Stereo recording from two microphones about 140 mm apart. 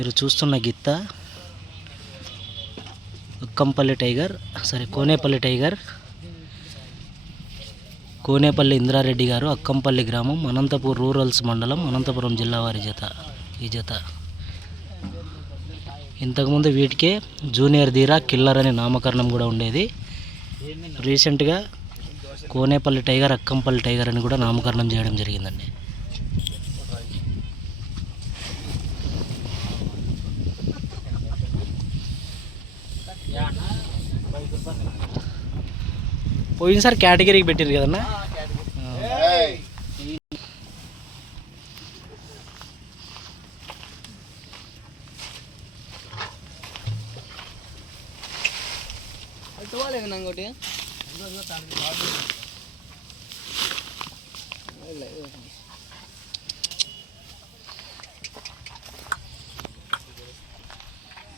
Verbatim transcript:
మీరు చూస్తున్న గిత్త ఉక్కంపల్లి tiger sorry Konepalli tiger. Konepalli Indra Reddy గారు, అక్కంపల్లి గ్రామం, అనంతపూర్ రూరల్స్ మండలం, అనంతపురం జిల్లా వారి జత ఈ జత. ఇంతకుముందు వీటికే జూనియర్ ధీరా కిల్లర్ అనే నామకరణం కూడా ఉండేది. రీసెంట్గా కోనేపల్లి టైగర్, అక్కంపల్లి టైగర్ అని కూడా నామకరణం చేయడం జరిగిందండి. పోయినసారి కేటగిరీకి పెట్టారు కదన్నా. ఇంకోటి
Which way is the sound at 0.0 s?
10° left (ahead or behind).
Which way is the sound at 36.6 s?
10° left (ahead or behind).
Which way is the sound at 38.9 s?
15° right (ahead or behind).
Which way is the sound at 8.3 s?
10° left (ahead or behind).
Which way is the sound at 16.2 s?
5° left (ahead or behind).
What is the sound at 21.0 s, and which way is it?
Speech, 5° left (ahead or behind).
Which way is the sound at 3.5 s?
5° left (ahead or behind).